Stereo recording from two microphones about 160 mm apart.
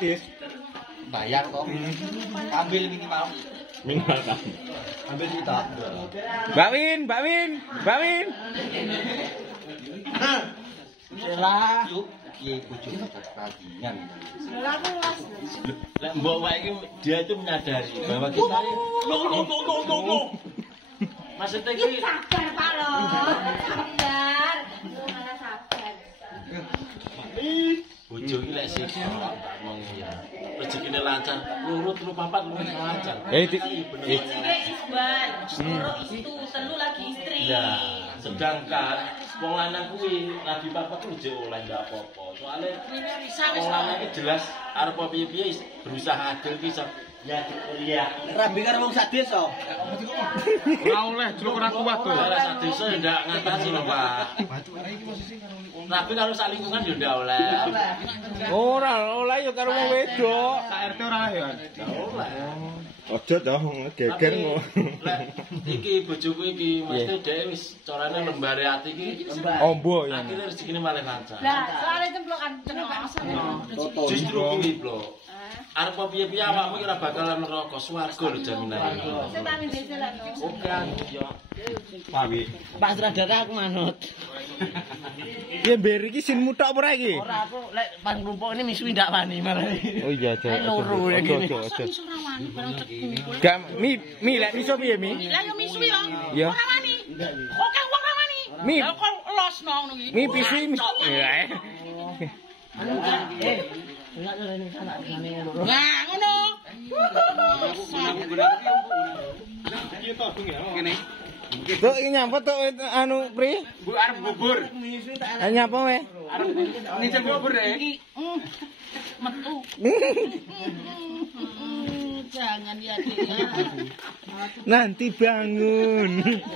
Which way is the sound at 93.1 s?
10° right (ahead or behind).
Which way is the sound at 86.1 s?
55° right (ahead or behind).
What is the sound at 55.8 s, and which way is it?
A man's voice, 15° right (ahead or behind).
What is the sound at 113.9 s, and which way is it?
A man's voice, 20° left (ahead or behind).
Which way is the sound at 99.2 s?
20° right (ahead or behind).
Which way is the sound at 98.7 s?
10° right (ahead or behind).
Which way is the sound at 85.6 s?
25° right (ahead or behind).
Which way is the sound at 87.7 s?
5° left (ahead or behind).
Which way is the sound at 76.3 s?
10° right (ahead or behind).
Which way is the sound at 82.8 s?
80° right.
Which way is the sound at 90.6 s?
20° left (ahead or behind).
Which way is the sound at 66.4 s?
20° right (ahead or behind).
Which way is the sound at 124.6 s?
50° right (ahead or behind).